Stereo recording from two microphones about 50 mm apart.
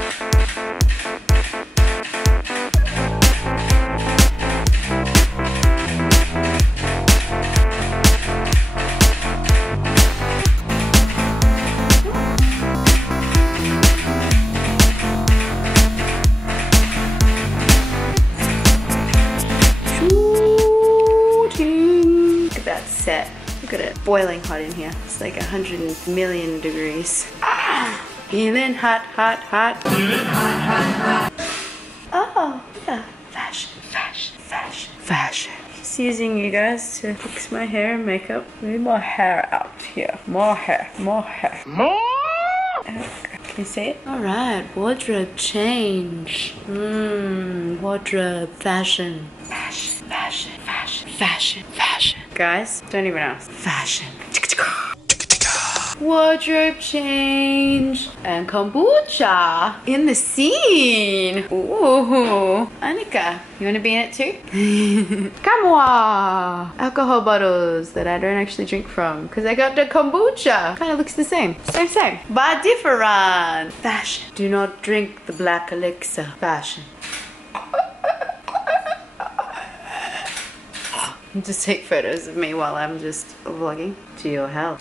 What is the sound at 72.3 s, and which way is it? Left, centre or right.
Speech, centre.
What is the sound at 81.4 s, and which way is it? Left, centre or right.
Speech, centre.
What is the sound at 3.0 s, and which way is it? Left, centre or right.
Music, centre.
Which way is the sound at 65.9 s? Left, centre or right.
Centre.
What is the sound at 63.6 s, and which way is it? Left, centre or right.
Speech, centre.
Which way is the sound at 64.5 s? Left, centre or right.
Centre.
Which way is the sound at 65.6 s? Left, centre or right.
Centre.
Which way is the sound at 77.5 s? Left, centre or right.
Centre.